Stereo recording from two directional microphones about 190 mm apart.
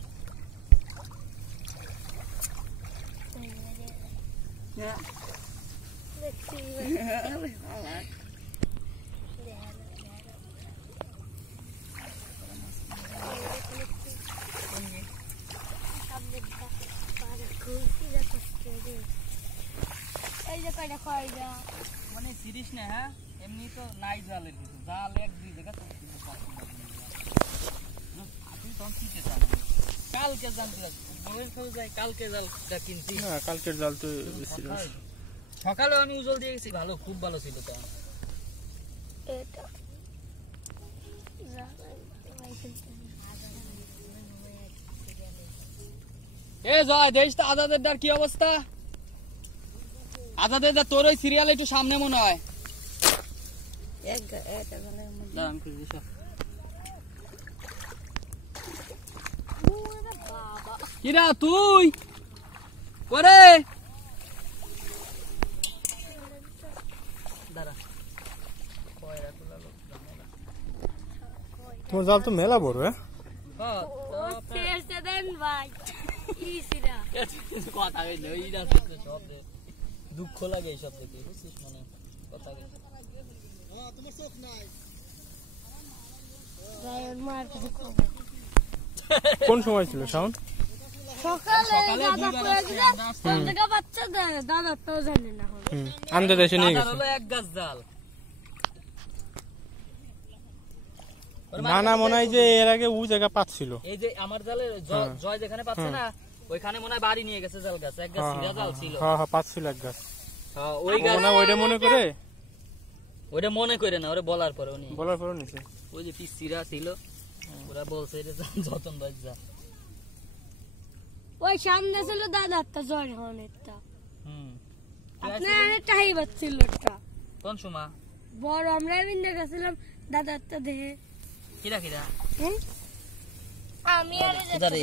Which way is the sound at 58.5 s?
Centre (ahead or behind).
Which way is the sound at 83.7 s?
60° left (ahead or behind).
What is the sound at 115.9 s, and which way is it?
Speech, 30° left (ahead or behind).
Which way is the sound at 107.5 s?
25° left (ahead or behind).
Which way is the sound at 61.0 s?
30° left (ahead or behind).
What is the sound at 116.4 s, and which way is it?
Speech, 15° left (ahead or behind).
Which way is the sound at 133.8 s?
30° right (ahead or behind).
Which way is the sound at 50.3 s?
40° left (ahead or behind).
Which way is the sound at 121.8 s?
15° right (ahead or behind).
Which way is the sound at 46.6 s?
30° left (ahead or behind).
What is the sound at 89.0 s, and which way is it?
Speech, 25° left (ahead or behind).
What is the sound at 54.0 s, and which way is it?
Speech, 60° left (ahead or behind).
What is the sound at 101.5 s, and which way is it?
Speech, 15° left (ahead or behind).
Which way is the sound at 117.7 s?
30° left (ahead or behind).